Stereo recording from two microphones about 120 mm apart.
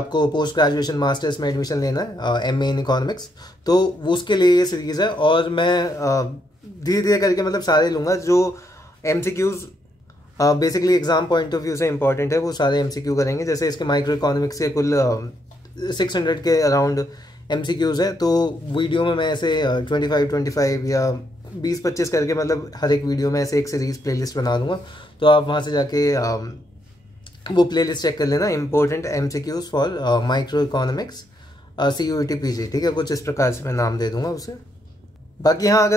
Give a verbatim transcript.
आपको post graduation masters में admission लेना है एम ए इन इकोनॉमिक्स, तो उसके लिए ये सीरीज़ है। और मैं धीरे धीरे करके मतलब सारे लूँगा जो MCQs basically exam point of view से इंपॉर्टेंट है, वो सारे एमसीक्यू करेंगे। जैसे इसके माइक्रो इकोनॉमिक्स के कुल सिक्स हंड्रेड के अराउंड एमसीक्यूज है, तो वीडियो में मैं ऐसे ट्वेंटी फाइव ट्वेंटी फाइव या बीस पच्चीस करके मतलब हर एक वीडियो में ऐसे एक सीरीज प्लेलिस्ट बना दूंगा, तो आप वहाँ से जाके आ, वो प्लेलिस्ट चेक कर लेना, important MCQs for micro economics C you E T P G, ठीक है, कुछ इस प्रकार से मैं नाम दे दूंगा उसे। बाकी हाँ, अगर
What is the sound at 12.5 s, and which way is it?
Speech, 35° left (ahead or behind).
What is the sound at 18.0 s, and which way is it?
Speech, 35° left (ahead or behind).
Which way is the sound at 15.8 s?
40° left (ahead or behind).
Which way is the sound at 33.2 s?
25° left (ahead or behind).